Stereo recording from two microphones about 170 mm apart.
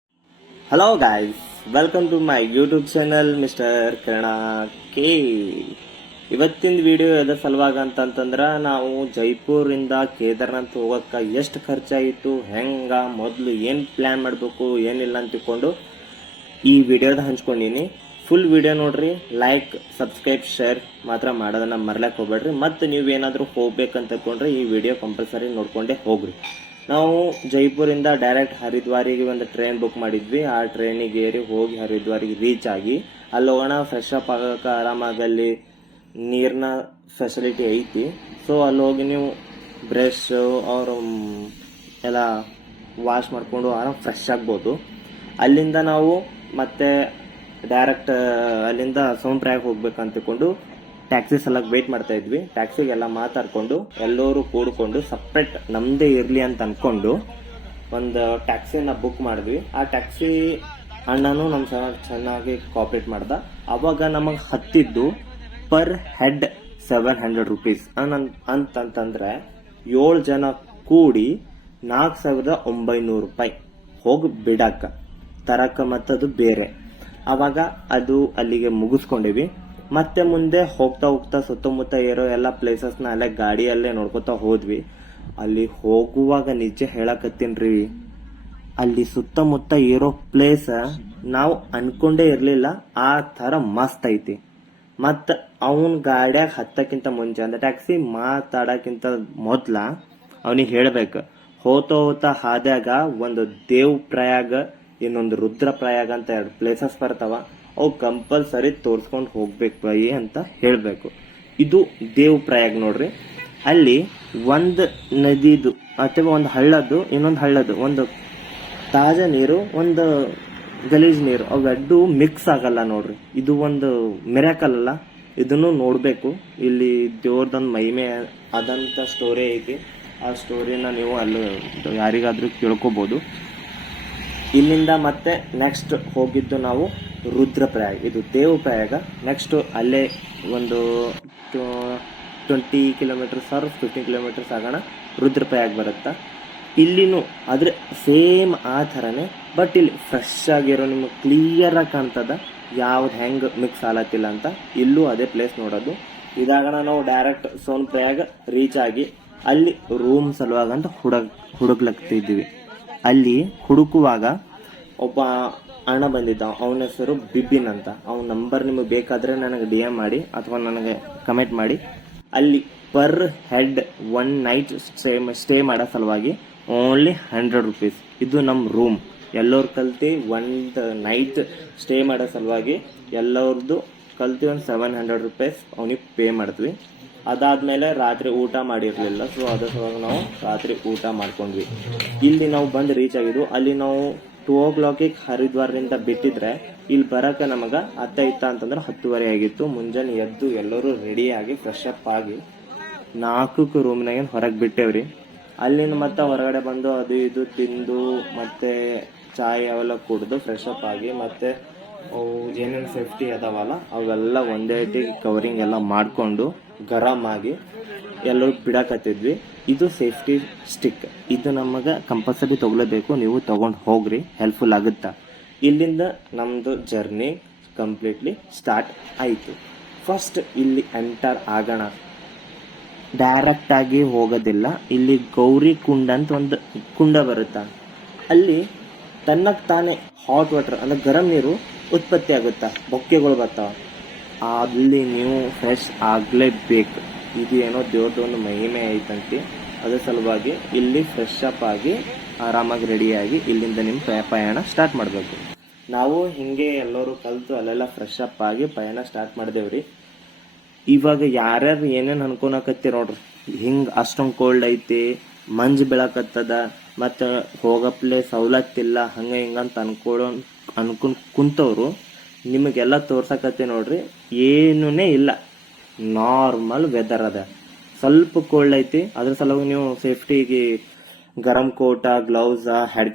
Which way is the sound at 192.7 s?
25° right (ahead or behind).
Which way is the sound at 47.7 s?
25° right (ahead or behind).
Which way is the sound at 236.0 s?
10° right (ahead or behind).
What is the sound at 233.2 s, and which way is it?
Speech, 25° right (ahead or behind).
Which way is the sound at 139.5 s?
10° right (ahead or behind).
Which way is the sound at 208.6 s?
30° right (ahead or behind).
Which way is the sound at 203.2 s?
20° right (ahead or behind).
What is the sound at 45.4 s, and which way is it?
A man's voice, 25° right (ahead or behind).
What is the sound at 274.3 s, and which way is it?
Speech, 10° right (ahead or behind).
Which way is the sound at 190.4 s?
25° right (ahead or behind).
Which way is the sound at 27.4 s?
25° right (ahead or behind).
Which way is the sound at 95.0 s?
20° right (ahead or behind).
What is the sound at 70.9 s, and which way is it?
A man's voice, 20° right (ahead or behind).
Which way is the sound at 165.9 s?
25° right (ahead or behind).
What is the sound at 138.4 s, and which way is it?
Speech, 20° right (ahead or behind).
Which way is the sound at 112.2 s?
15° right (ahead or behind).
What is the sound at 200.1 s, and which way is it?
Speech, 35° right (ahead or behind).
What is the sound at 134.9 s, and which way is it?
Speech, 20° right (ahead or behind).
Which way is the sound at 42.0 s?
25° right (ahead or behind).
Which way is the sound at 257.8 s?
25° right (ahead or behind).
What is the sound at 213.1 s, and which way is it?
A man's voice, 40° right (ahead or behind).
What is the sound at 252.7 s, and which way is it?
Speech, 15° right (ahead or behind).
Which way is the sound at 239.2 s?
25° right (ahead or behind).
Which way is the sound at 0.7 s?
20° right (ahead or behind).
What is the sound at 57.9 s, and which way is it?
Speech, 30° right (ahead or behind).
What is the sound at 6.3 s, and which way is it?
Speech, 25° right (ahead or behind).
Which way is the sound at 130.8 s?
15° right (ahead or behind).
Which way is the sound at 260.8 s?
15° right (ahead or behind).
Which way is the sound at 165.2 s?
25° right (ahead or behind).